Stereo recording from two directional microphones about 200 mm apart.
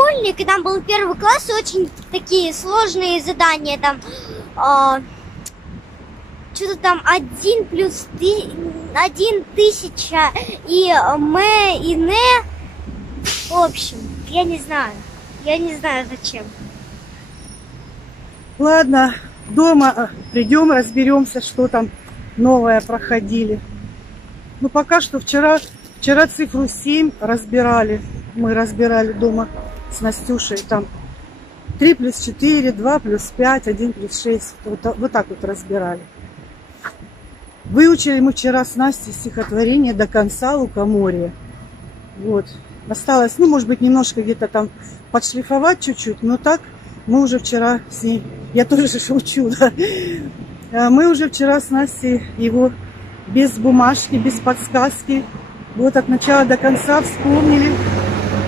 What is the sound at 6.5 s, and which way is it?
Speech, 5° right (ahead or behind).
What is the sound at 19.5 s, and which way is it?
Speech, 10° left (ahead or behind).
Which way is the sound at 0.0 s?
5° left (ahead or behind).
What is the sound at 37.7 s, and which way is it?
Speech, 15° left (ahead or behind).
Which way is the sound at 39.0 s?
20° left (ahead or behind).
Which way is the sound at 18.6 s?
10° left (ahead or behind).